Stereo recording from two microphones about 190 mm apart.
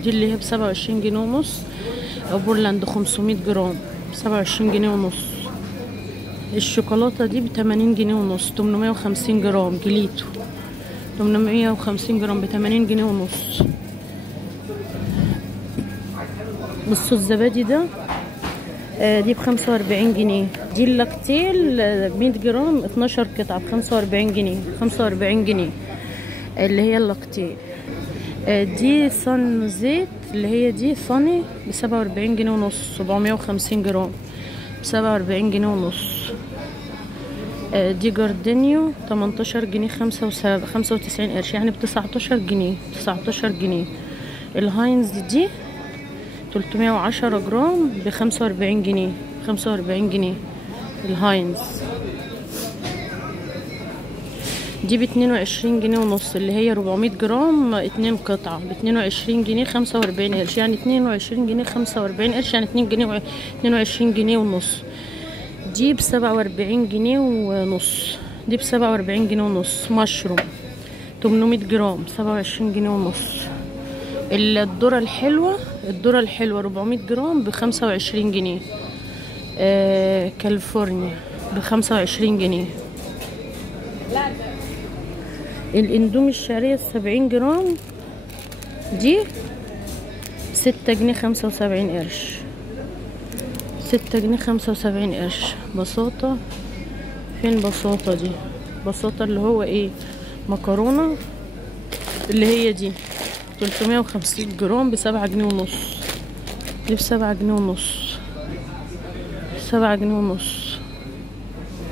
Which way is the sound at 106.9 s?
20° right (ahead or behind).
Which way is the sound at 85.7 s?
10° left (ahead or behind).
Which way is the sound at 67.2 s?
10° right (ahead or behind).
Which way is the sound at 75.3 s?
20° right (ahead or behind).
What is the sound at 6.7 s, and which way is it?
Speech, 10° right (ahead or behind).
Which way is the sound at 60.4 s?
15° right (ahead or behind).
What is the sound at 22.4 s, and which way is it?
Speech, 10° left (ahead or behind).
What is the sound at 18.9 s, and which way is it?
A woman's voice, 10° left (ahead or behind).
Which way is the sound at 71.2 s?
5° right (ahead or behind).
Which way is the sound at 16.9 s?
10° left (ahead or behind).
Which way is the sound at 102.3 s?
5° right (ahead or behind).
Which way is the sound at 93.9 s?
10° right (ahead or behind).